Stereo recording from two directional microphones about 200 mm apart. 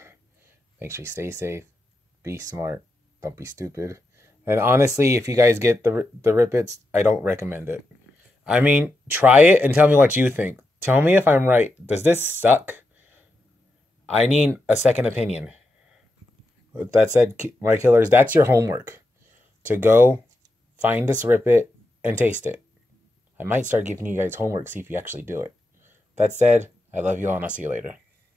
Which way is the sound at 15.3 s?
5° right (ahead or behind).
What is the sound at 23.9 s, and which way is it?
Speech, 10° right (ahead or behind).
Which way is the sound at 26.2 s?
35° right (ahead or behind).